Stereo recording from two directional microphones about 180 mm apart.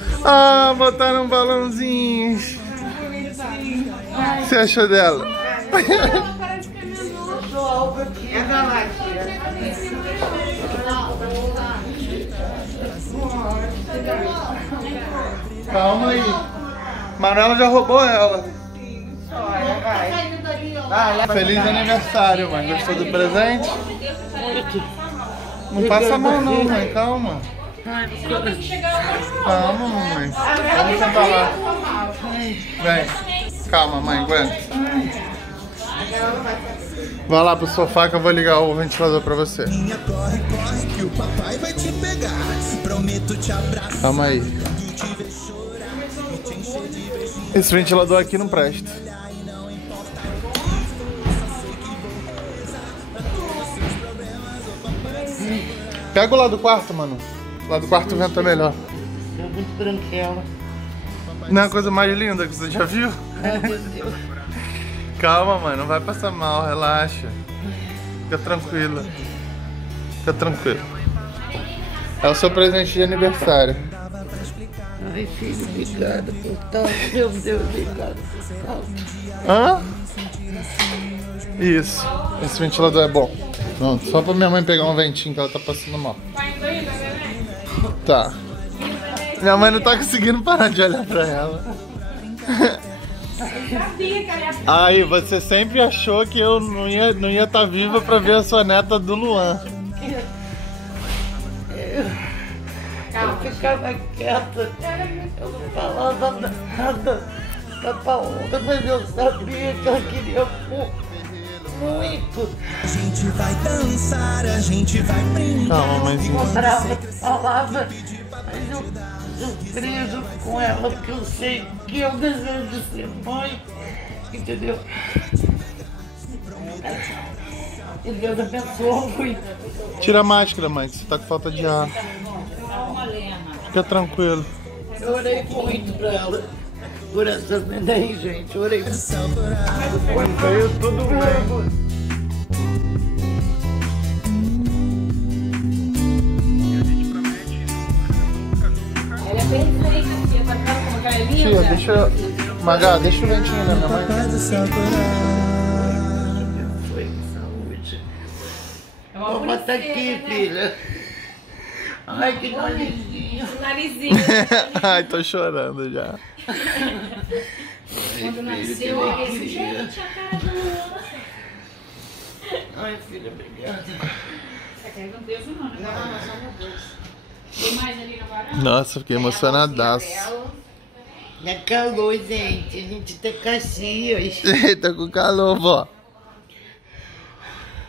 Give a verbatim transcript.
Ah, botaram balãozinhos. O que você achou dela? Ela parece que é menor. É galáxia. Calma aí. Manuela já roubou ela. Feliz aniversário, mãe. Gostou do presente? Não passa a mão não, mãe. Calma. Calma, mamãe. Vamos sentar lá. Vem. Calma, mãe. Aguenta. Vai lá pro sofá que eu vou ligar o ventilador pra você. Calma aí. Esse ventilador aqui não presta. Pega o lado do quarto, mano. O lado do quarto o vento é melhor. É muito branquela. Não é a coisa mais linda que você já viu? Ai, meu Deus. Calma, mãe. Não vai passar mal. Relaxa. Fica tranquila. Fica tranquila. É o seu presente de aniversário. Ai, filho, obrigada por tal. Meu Deus, obrigada por tal. Hã? Isso. Esse ventilador é bom. Pronto, só pra minha mãe pegar um ventinho que ela tá passando mal. Tá. Minha mãe não tá conseguindo parar de olhar pra ela. Aí, você sempre achou que eu não ia não ia tá viva pra ver a sua neta do Luan. Eu ficava quieta, eu não falava nada da Paola, mas eu sabia que ela queria muito. A gente vai dançar, a gente vai brincar. Eu brava, falava, mas eu surpreso com ela, porque eu sei que eu desejo de ser mãe, entendeu? E Deus abençoe muito. Tira a máscara, mãe, que você tá com falta de ar. Fica tranquilo. Eu orei muito pra ela. Por essa daí, gente. Eu orei muito. Veio tudo bem. Ela é perfeita, tia. Tá vendo como ela é linda? Tia, deixa eu... Magá, deixa o ventinho da minha mãe. Foi saúde. Vamos estar aqui, filha. Ai, que narizinho. Narizinho. Ai, tô chorando já. Quando nasceu, eu peguei gente, a cara do Luan. Ai, filha, obrigada. Você quer um beijo não, né? Não, é só meu bolso. Tem mais ali na varanda? Nossa, fiquei emocionadaço. Dá calor, gente. A gente tá Caxias. Tá com calor, vó.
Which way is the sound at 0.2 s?
15° left (ahead or behind).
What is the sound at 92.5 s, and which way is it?
A man's voice, 25° left (ahead or behind).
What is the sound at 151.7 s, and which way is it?
Music, 10° right (ahead or behind).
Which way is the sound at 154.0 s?
Centre (ahead or behind).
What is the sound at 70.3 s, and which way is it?
Speech, 15° left (ahead or behind).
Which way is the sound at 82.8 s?
15° left (ahead or behind).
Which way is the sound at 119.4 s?
Centre (ahead or behind).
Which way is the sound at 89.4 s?
15° left (ahead or behind).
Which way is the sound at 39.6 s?
Centre (ahead or behind).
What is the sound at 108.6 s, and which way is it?
Music, centre (ahead or behind).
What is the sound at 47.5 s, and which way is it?
A man's voice, 55° left (ahead or behind).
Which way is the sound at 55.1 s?
Centre (ahead or behind).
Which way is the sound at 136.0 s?
25° left (ahead or behind).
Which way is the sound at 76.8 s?
10° left (ahead or behind).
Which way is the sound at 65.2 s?
10° left (ahead or behind).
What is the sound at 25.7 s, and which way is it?
Speech, centre (ahead or behind).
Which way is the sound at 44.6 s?
Centre (ahead or behind).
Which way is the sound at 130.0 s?
40° left (ahead or behind).